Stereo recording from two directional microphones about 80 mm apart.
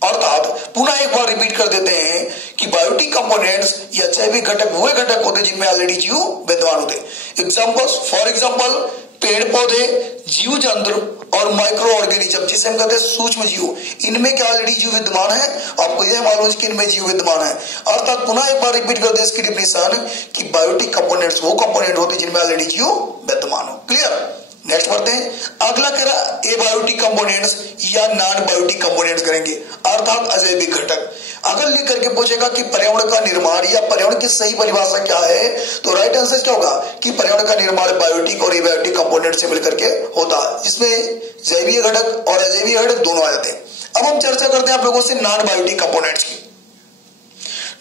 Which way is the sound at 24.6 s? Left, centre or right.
Left.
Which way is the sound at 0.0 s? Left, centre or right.
Left.